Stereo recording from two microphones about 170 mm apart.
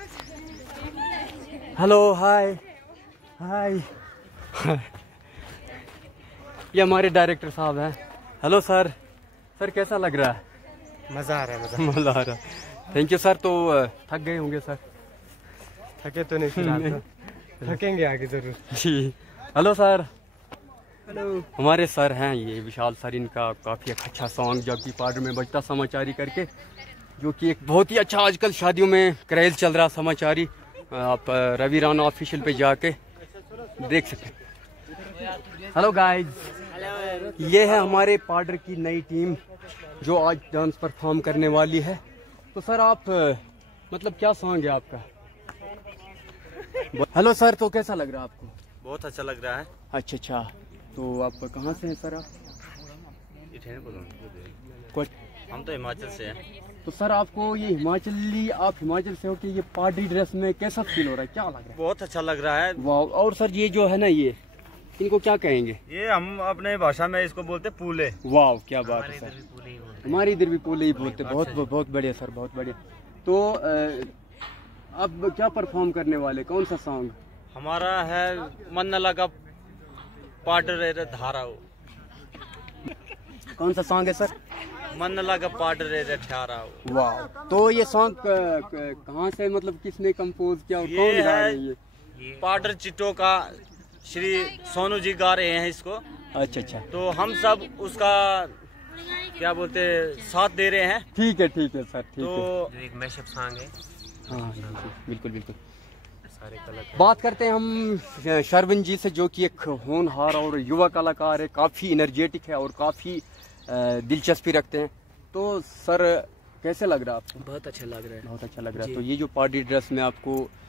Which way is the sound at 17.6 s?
70° right (ahead or behind).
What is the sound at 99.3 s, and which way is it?
Speech, 10° left (ahead or behind).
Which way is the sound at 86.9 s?
20° left (ahead or behind).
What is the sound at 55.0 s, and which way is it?
Speech, 25° left (ahead or behind).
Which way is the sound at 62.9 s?
25° left (ahead or behind).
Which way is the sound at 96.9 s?
Centre (ahead or behind).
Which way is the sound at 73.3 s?
20° left (ahead or behind).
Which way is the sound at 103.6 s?
90° right.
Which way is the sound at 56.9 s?
25° left (ahead or behind).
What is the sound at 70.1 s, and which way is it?
Speech, 25° left (ahead or behind).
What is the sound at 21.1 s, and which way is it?
A man's voice, centre (ahead or behind).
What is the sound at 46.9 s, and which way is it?
Speech, 25° left (ahead or behind).